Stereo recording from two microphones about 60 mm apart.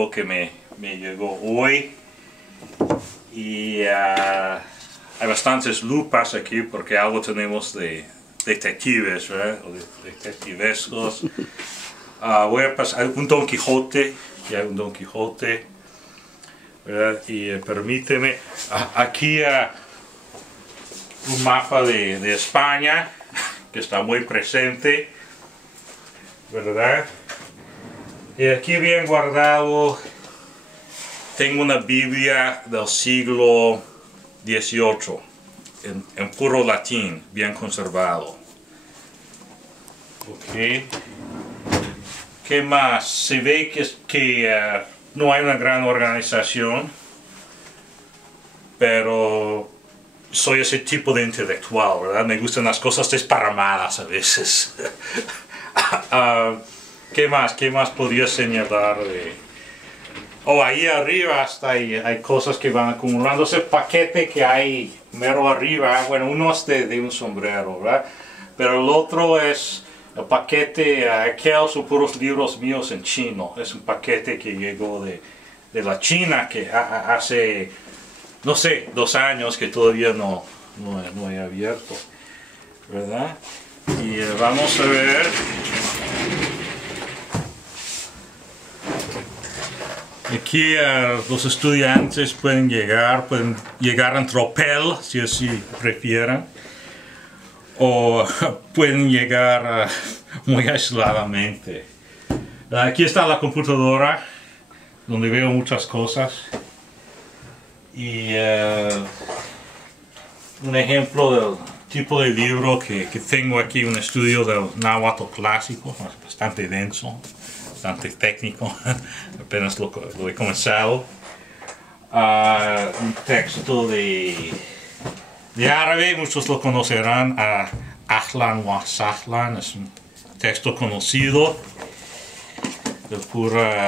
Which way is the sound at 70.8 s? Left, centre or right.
Centre.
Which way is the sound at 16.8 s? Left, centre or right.
Centre.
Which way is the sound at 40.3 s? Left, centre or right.
Centre.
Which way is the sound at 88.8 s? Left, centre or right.
Centre.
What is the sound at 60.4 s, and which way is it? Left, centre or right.
Speech, centre.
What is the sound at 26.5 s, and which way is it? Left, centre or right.
Speech, centre.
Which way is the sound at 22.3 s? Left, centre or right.
Centre.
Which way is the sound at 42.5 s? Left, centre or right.
Centre.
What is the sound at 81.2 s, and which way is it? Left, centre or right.
Speech, centre.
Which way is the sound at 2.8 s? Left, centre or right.
Centre.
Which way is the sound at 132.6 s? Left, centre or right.
Centre.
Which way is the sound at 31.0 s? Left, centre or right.
Centre.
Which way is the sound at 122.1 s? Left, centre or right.
Centre.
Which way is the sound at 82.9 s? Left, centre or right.
Left.